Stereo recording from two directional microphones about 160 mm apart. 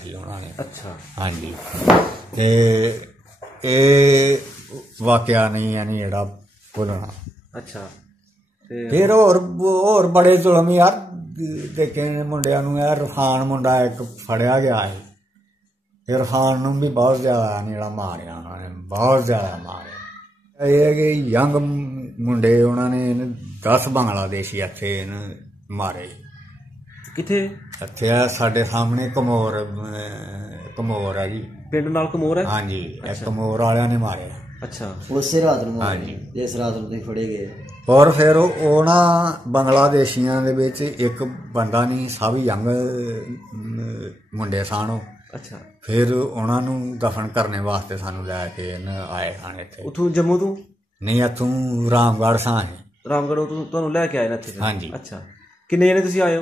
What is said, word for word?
उन्होंने। अच्छा हाँ जी। ते एह वाकया नहीं है जेह्ड़ा भुल्लना। अच्छा फिर होर होर बड़े जुल्म यार देखे मुंडियां नूं। यार रफान मुंडा एक फड़िया गया है, इरफान नूं भी बहुत ज़्यादा जेह्ड़ा मारिया उन्होंने, बहुत ज़्यादा मारिया। ये कि यंग मुंडे उन्होंने दस बांग्लादेशी इत्थे मारे। कित्थे? इत्थे साढ़े सामने कमोर कमोर है जी, पिंड नाल कमोर है। हाँ जी, कमोर वालियां ने मारे। अच्छा उसे रात नूं? हाँ जी, जिस रात नूं फड़े गए। और फिर ओह ना बांग्लादेशियां दे विच एक बंदा नहीं, सब यंग मुंडे सन। अच्छा फिर उन्होंने दफन करने वास्ते सानू लैके आए सन इत्थे। उत्थों जम्मू तो नहीं, इत्थों रामगढ़ सां। रामगढ़ तुहानू लैके आए ना इत्थे? हाँ जी। अच्छा किन्ने जने तुसीं आए हो?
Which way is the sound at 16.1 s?
20° right (ahead or behind).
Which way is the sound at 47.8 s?
35° right (ahead or behind).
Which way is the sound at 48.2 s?
20° right (ahead or behind).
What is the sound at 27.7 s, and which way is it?
Speech, 15° right (ahead or behind).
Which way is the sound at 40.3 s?
10° right (ahead or behind).